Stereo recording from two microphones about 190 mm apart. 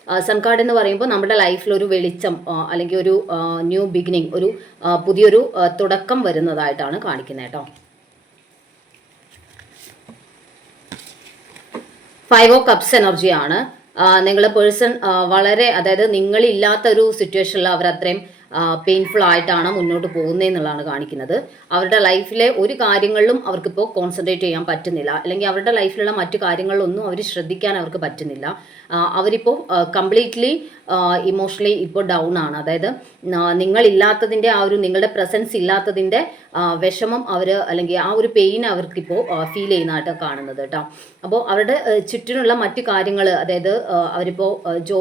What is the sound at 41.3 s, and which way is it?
Speech, 5° left (ahead or behind).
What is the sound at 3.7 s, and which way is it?
A woman's voice, 5° left (ahead or behind).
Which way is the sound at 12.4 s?
5° left (ahead or behind).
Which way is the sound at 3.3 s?
20° right (ahead or behind).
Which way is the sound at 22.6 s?
5° left (ahead or behind).